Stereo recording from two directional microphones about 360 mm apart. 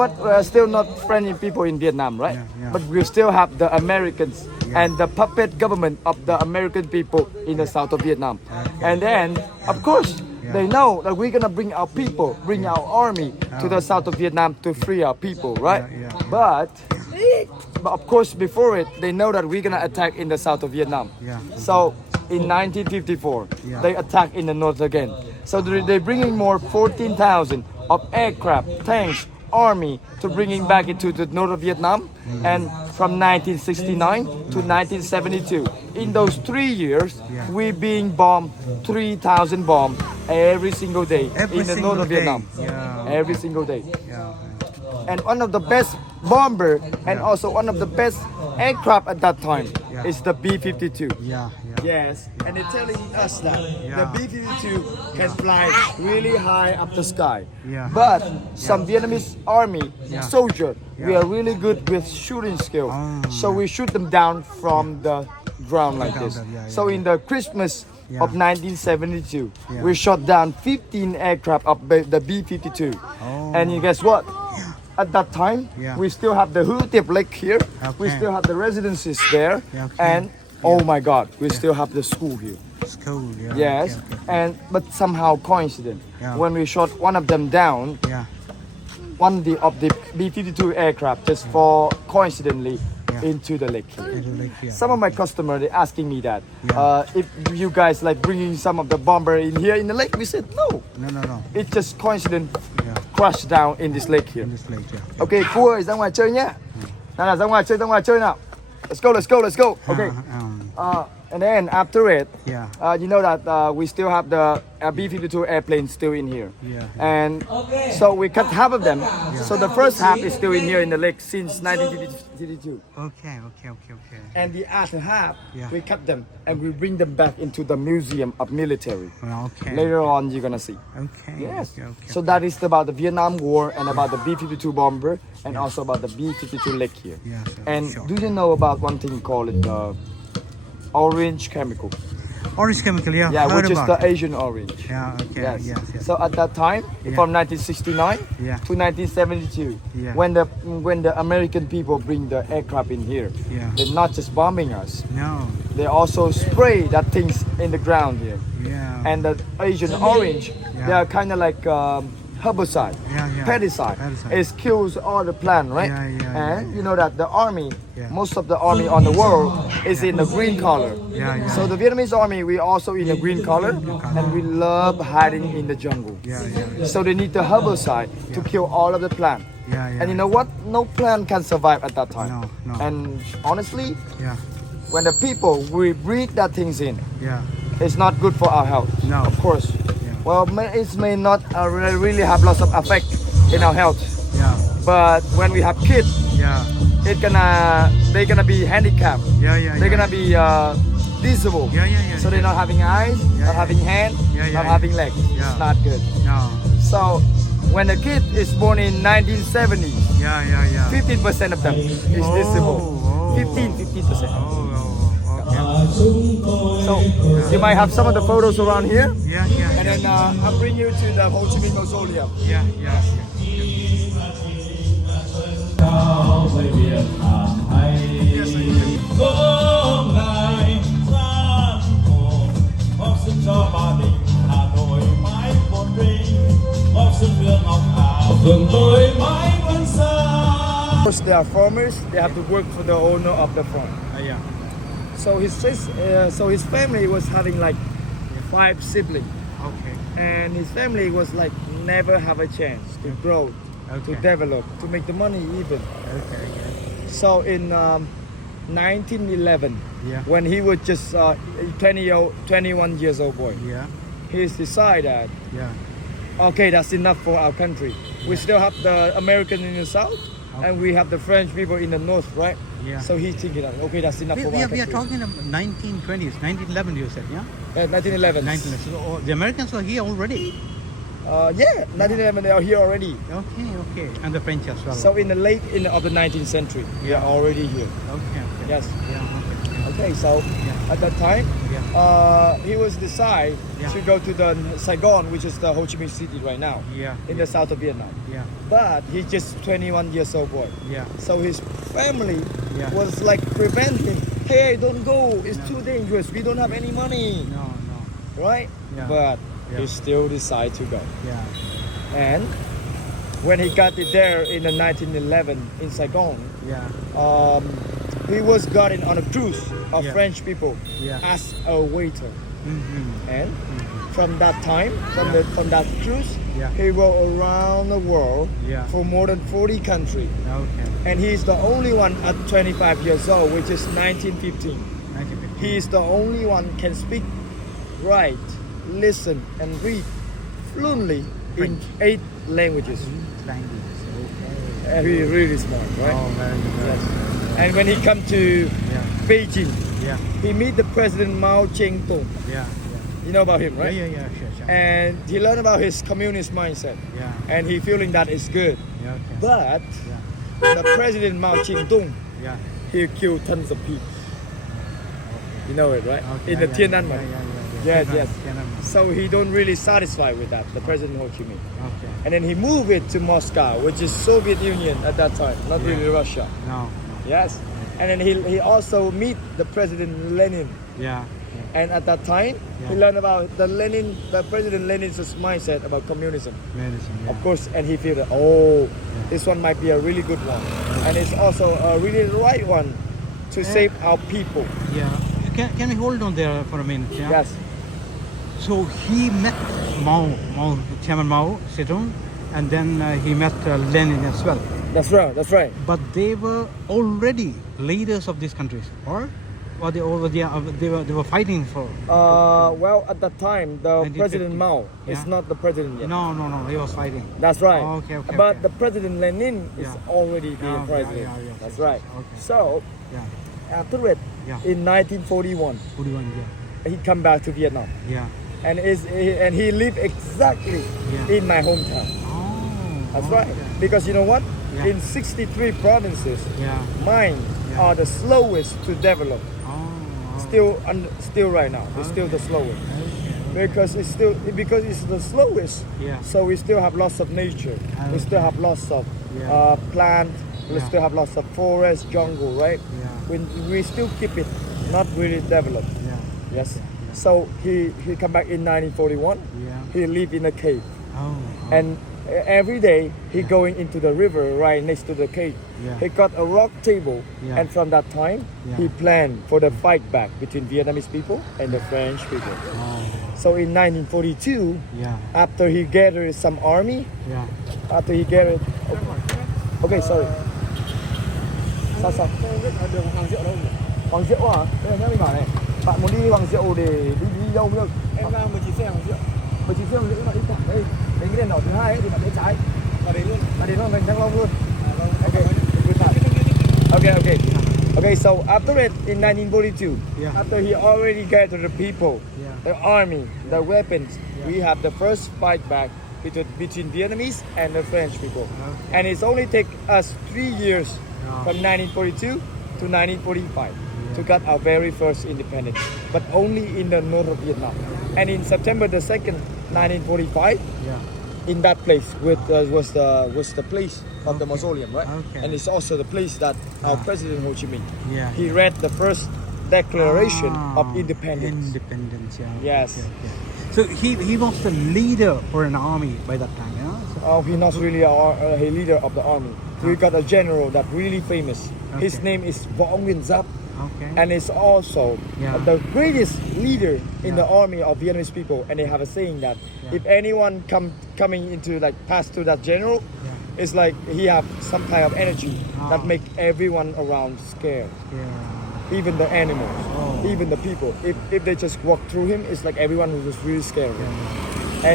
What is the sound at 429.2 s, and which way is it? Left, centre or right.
Speech, left.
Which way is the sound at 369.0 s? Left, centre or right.
Left.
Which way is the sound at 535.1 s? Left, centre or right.
Centre.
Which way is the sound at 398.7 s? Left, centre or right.
Centre.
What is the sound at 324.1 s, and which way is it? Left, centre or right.
Speech, left.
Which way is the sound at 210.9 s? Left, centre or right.
Centre.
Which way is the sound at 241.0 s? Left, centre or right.
Left.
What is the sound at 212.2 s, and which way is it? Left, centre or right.
A man's voice, centre.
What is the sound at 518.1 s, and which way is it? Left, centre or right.
Speech, left.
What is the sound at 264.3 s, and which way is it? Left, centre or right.
Speech, left.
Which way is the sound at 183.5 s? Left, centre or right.
Centre.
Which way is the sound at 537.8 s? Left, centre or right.
Left.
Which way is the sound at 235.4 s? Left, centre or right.
Centre.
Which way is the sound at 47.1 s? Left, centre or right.
Centre.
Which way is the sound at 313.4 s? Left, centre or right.
Left.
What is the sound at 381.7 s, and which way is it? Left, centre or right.
Speech, left.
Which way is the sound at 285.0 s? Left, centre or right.
Left.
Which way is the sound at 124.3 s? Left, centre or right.
Left.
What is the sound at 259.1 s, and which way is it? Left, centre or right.
Speech, left.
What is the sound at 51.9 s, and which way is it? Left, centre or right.
A man's voice, left.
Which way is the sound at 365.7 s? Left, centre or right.
Left.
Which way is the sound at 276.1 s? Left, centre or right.
Right.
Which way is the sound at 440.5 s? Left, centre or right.
Left.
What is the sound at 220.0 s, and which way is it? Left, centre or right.
Music, centre.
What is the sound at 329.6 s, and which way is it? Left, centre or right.
Speech, left.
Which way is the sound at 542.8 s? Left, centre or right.
Left.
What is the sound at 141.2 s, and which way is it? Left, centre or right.
A man's voice, centre.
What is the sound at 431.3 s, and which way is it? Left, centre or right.
Speech, left.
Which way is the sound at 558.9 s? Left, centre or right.
Left.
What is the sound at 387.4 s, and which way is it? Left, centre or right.
Speech, left.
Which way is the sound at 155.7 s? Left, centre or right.
Centre.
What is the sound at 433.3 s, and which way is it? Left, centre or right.
Speech, left.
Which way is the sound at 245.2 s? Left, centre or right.
Centre.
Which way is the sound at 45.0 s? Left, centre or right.
Centre.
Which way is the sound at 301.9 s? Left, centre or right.
Centre.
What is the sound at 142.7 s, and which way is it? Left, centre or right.
A man's voice, centre.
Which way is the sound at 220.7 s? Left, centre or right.
Left.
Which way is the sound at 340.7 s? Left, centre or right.
Left.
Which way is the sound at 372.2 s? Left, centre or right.
Left.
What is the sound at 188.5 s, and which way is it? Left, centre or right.
Speech, centre.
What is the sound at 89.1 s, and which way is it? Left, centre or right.
Speech, centre.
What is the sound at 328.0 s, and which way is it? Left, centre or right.
Speech, left.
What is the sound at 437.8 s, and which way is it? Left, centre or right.
Speech, left.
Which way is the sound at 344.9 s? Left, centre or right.
Left.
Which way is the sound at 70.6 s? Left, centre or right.
Centre.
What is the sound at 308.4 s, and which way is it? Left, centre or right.
Speech, left.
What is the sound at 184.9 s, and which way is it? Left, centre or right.
A man's voice, centre.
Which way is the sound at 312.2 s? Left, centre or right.
Left.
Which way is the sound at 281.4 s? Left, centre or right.
Left.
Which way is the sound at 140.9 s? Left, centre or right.
Centre.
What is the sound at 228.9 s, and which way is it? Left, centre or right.
Music, centre.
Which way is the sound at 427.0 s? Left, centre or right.
Left.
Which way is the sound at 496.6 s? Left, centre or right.
Centre.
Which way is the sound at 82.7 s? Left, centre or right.
Centre.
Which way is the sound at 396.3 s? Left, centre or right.
Right.